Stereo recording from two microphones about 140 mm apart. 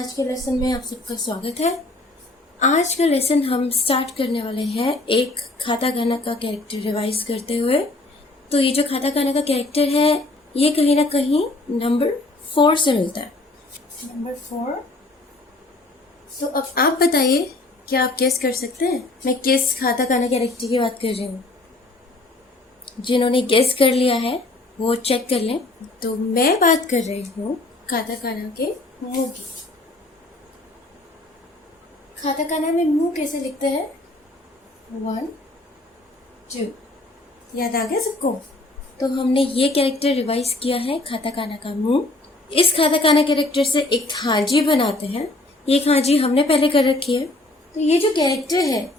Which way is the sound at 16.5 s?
90° left.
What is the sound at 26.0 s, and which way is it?
A woman's voice, 90° left.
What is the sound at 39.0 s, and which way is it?
A woman's voice, 35° left (ahead or behind).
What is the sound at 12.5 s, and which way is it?
Speech, 35° left (ahead or behind).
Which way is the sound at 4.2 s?
40° left (ahead or behind).